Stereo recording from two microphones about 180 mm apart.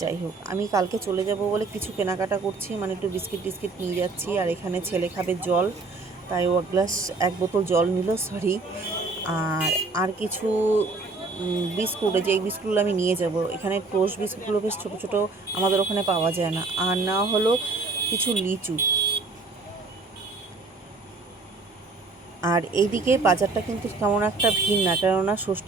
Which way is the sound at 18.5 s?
15° right (ahead or behind).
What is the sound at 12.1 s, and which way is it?
Speech, 10° right (ahead or behind).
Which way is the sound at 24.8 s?
10° right (ahead or behind).